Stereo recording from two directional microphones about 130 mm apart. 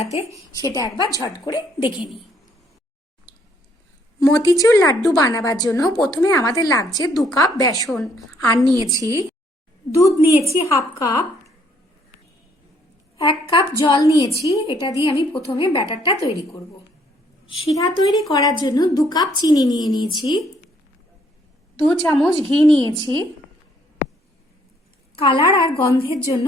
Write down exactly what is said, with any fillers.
সেটা একবার ঝট করে দেখে নিই। মতিচুর লাড্ডু বানাবার জন্য প্রথমে আমাদের লাগছে দু কাপ বেসন, আর নিয়েছি দুধ নিয়েছি হাফ কাপ, এক কাপ জল নিয়েছি। এটা দিয়ে আমি প্রথমে ব্যাটারটা তৈরি করব। শিরা তৈরি করার জন্য দু কাপ চিনি নিয়ে নিয়েছি, দু চামচ ঘি নিয়েছি, কালার আর গন্ধের জন্য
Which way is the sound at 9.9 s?
25° left (ahead or behind).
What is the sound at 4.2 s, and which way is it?
A woman's voice, 30° left (ahead or behind).